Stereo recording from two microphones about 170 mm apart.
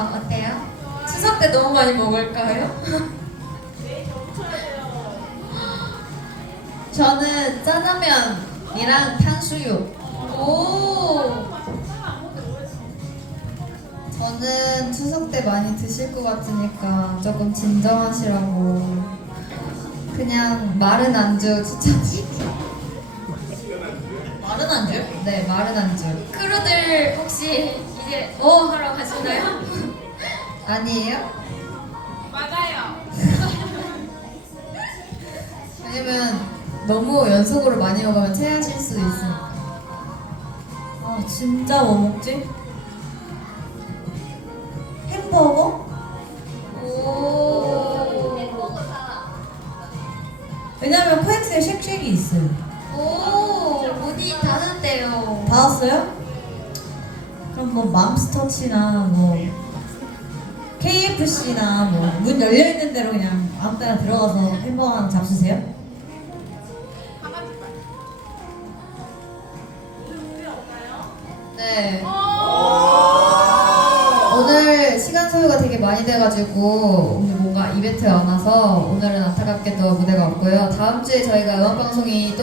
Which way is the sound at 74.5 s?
60° left (ahead or behind).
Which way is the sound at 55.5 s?
60° left (ahead or behind).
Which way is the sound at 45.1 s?
60° left (ahead or behind).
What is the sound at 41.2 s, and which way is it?
A woman's voice, 60° left (ahead or behind).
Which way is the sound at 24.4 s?
60° left (ahead or behind).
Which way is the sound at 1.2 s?
60° left (ahead or behind).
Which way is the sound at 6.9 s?
60° left (ahead or behind).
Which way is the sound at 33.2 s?
60° left (ahead or behind).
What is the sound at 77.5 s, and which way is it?
Speech, 60° left (ahead or behind).